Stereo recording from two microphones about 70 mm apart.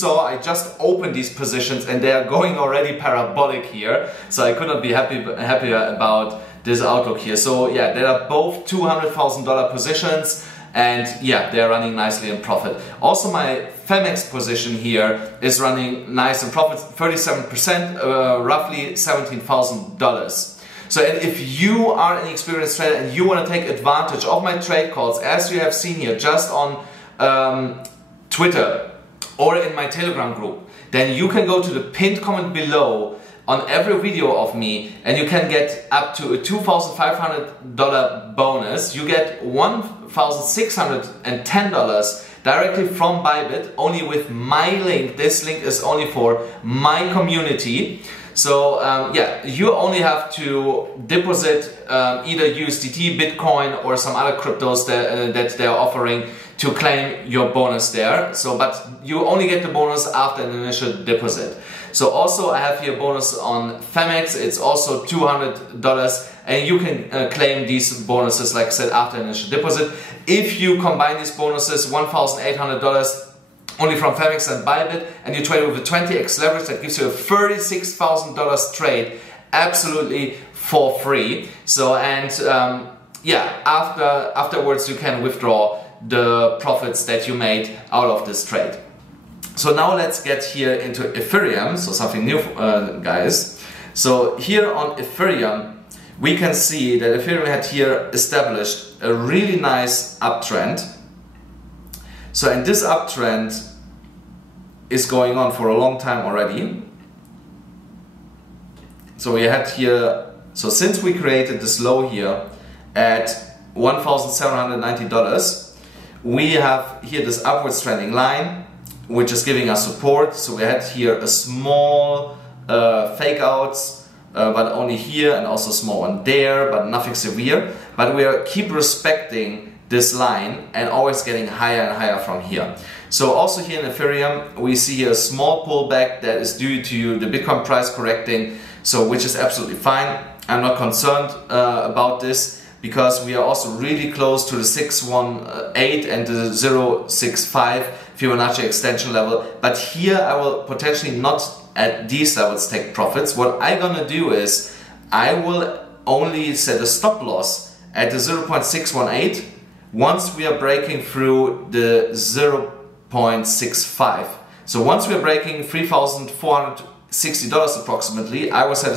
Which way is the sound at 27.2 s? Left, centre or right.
Centre.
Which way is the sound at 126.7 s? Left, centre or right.
Centre.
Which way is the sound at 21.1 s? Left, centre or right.
Centre.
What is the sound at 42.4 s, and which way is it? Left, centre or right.
Speech, centre.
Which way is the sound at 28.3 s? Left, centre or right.
Centre.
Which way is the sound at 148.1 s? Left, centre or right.
Centre.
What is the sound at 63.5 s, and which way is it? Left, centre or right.
Speech, centre.